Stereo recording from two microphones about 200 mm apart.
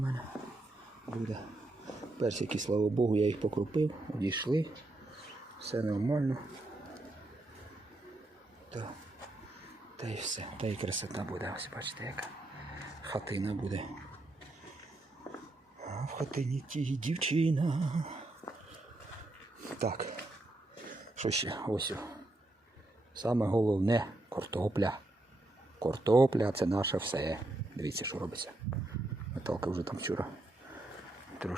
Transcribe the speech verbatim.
У мене буде. Персики, слава Богу, я їх покропив, одійшли. Все нормально. Та, та і все. Та і красота буде. Ось бачите, яка хатина буде. А в хатині ті дівчина. Так. Що ще? Ось. Саме головне – картопля. Картопля – це наше все. Дивіться, що робиться. Наталка вже там вчора трошки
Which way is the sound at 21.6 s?
20° right (ahead or behind).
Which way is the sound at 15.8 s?
35° right (ahead or behind).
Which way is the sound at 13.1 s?
25° right (ahead or behind).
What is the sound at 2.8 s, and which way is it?
Speech, 25° right (ahead or behind).